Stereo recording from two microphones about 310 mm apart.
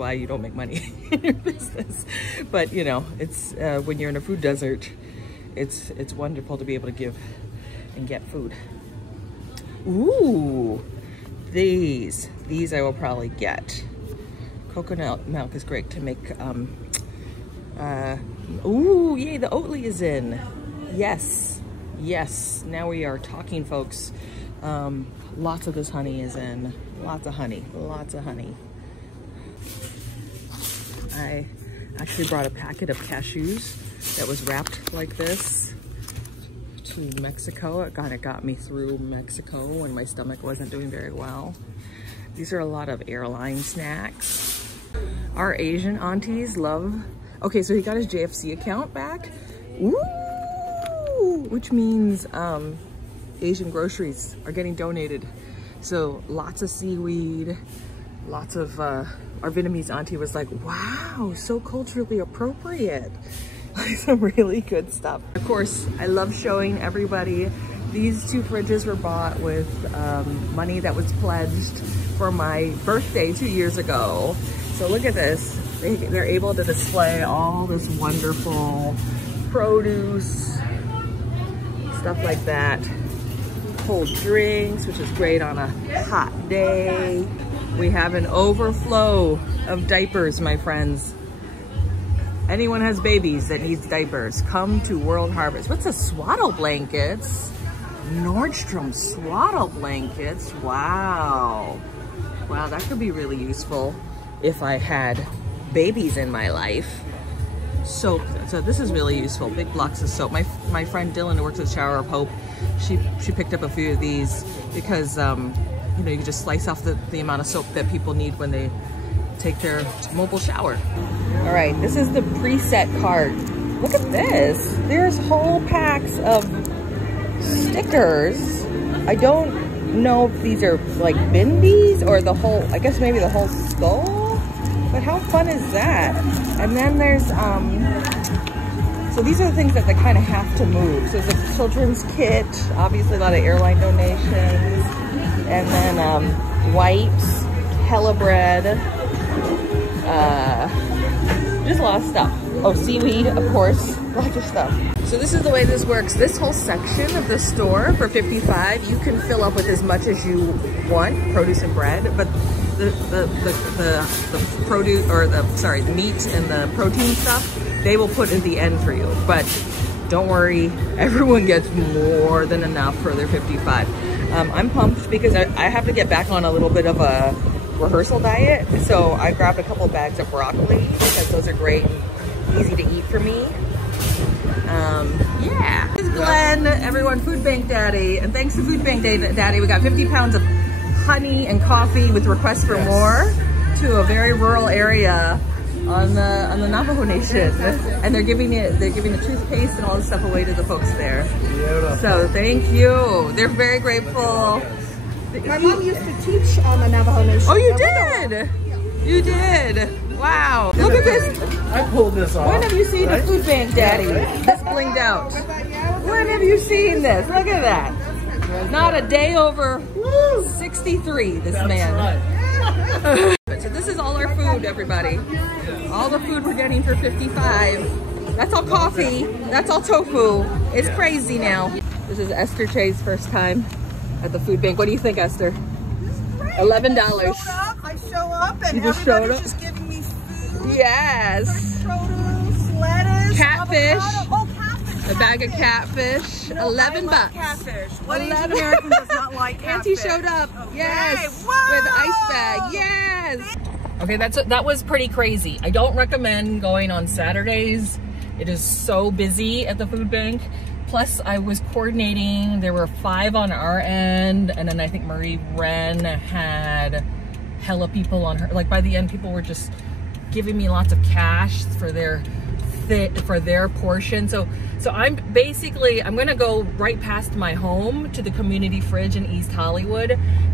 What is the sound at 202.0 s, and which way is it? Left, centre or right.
Speech, centre.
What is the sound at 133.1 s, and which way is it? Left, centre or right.
Speech, centre.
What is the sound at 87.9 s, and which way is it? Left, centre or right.
Speech, centre.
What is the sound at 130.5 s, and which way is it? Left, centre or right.
A woman's voice, centre.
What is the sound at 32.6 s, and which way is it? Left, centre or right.
Speech, centre.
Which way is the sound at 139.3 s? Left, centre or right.
Centre.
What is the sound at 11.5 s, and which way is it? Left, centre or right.
A man's voice, centre.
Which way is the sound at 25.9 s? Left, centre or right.
Centre.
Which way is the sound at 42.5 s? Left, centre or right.
Centre.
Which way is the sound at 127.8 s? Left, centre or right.
Centre.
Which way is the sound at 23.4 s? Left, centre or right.
Centre.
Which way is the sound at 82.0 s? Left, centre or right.
Centre.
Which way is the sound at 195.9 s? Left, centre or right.
Centre.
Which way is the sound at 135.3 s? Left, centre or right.
Centre.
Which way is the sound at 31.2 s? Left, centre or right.
Centre.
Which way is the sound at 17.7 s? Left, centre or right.
Centre.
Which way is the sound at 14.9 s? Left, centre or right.
Centre.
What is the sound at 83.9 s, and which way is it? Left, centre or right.
Speech, centre.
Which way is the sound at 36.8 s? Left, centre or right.
Centre.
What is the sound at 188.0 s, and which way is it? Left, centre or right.
A woman's voice, centre.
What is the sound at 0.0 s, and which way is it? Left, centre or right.
A man's voice, centre.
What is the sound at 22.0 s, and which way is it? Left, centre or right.
A man's voice, centre.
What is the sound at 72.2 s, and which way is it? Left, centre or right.
Speech, centre.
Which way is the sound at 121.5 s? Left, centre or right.
Centre.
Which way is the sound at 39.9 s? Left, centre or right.
Centre.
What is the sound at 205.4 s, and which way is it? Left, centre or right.
Speech, right.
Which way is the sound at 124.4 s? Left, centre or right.
Centre.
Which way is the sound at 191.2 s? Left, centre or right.
Centre.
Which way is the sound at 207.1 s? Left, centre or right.
Centre.